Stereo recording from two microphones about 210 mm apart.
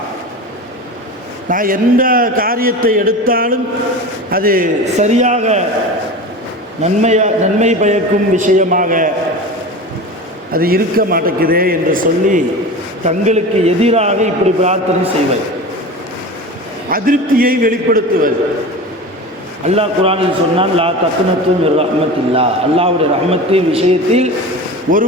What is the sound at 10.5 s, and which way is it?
A man's voice, 45° right (ahead or behind).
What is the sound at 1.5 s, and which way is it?
A man's voice, 40° right (ahead or behind).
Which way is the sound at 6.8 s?
35° right (ahead or behind).